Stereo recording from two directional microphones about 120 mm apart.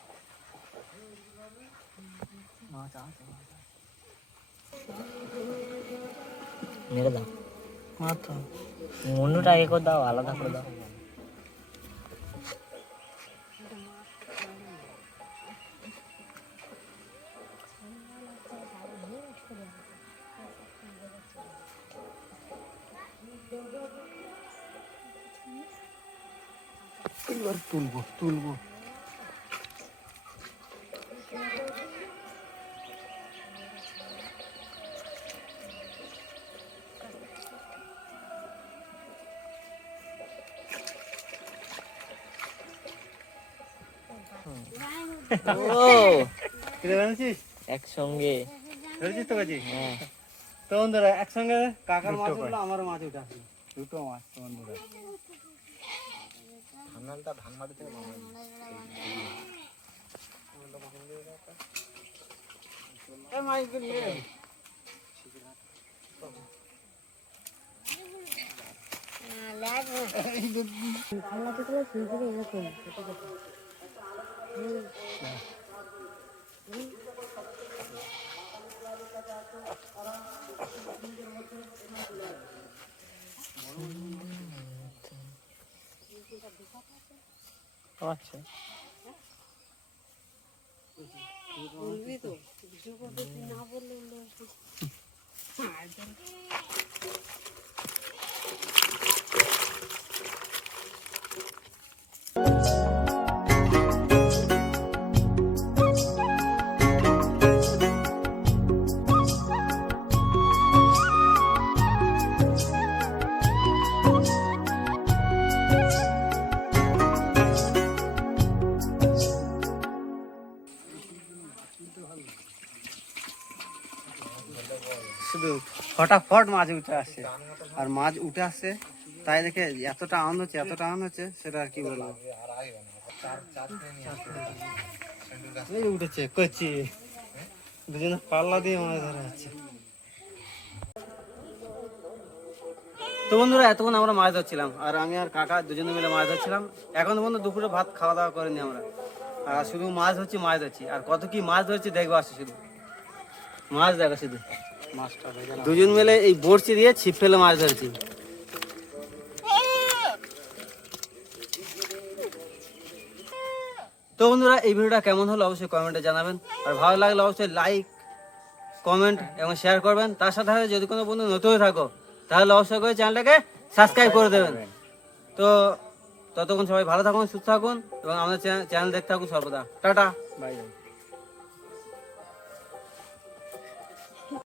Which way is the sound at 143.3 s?
10° left (ahead or behind).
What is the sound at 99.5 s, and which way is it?
Trickle, 15° left (ahead or behind).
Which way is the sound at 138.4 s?
75° left (ahead or behind).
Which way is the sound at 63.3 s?
65° left (ahead or behind).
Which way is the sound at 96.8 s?
25° left (ahead or behind).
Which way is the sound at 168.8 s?
5° left (ahead or behind).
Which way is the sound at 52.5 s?
20° right (ahead or behind).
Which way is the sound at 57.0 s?
5° left (ahead or behind).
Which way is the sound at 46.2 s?
35° left (ahead or behind).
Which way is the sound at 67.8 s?
75° left (ahead or behind).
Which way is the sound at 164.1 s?
Centre (ahead or behind).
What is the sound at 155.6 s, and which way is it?
A man's voice, 10° left (ahead or behind).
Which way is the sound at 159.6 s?
35° right (ahead or behind).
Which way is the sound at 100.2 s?
10° left (ahead or behind).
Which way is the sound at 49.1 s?
15° right (ahead or behind).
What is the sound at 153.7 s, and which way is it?
A man's voice, 10° left (ahead or behind).